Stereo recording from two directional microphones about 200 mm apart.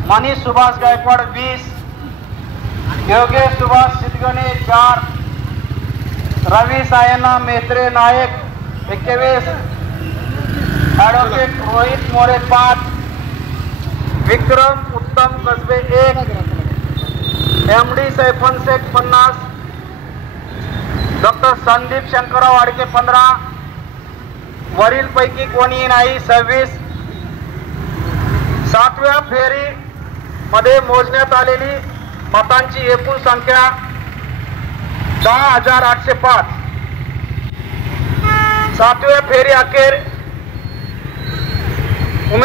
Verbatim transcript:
मनीष सुभाष गायकवाड़ बीस, योगेश सुभाष सिद्धगणे चार, रवि सायना मेत्रे नायक एकवीस, एडवोकेट रोहित मोरे पाच, विक्रम उत्तम कसबे एक, एमडी सैफन शेख पन्नास, डॉक्टर संदीप शंकरराव आडके पंधरा, वरील पैकी कोणी नाही सव्वीस. सातव्या फेरी मध्ये मोजण्यात आलेली मतांची एकूण संख्या दहा हजार आठशे पाच. सातव्या फेरी अखेर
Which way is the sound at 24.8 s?
10° right (ahead or behind).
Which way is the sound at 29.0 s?
35° right (ahead or behind).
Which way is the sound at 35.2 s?
25° right (ahead or behind).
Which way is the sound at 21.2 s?
5° right (ahead or behind).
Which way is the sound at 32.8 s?
35° right (ahead or behind).